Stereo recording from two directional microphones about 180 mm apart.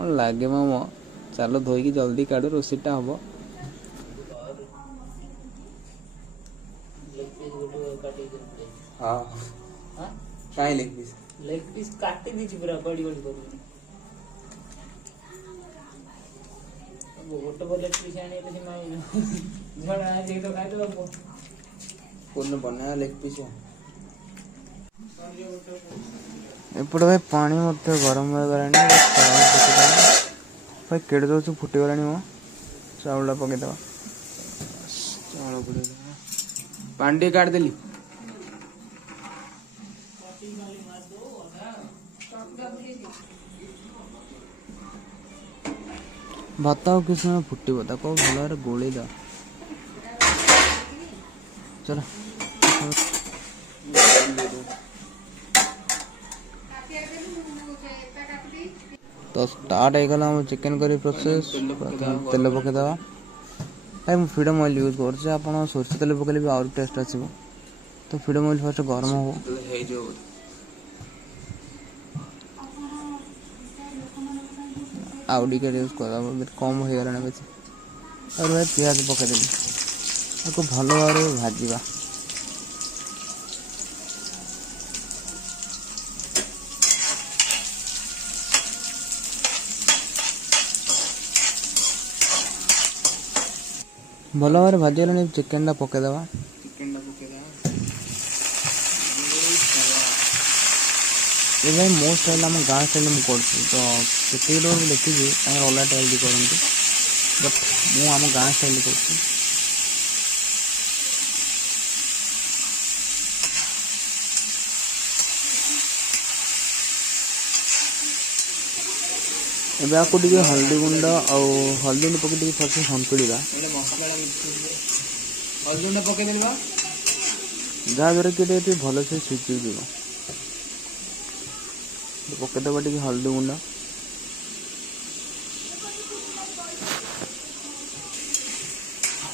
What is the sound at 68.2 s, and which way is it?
Speech, 15° right (ahead or behind).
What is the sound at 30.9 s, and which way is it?
Speech, 10° right (ahead or behind).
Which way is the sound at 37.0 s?
50° right (ahead or behind).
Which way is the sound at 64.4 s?
15° right (ahead or behind).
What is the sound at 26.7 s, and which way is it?
Speech, 10° right (ahead or behind).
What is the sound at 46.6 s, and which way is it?
A man's voice, 35° right (ahead or behind).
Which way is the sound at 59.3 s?
35° right (ahead or behind).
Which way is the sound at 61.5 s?
45° left (ahead or behind).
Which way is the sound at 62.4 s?
20° right (ahead or behind).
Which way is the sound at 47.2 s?
20° right (ahead or behind).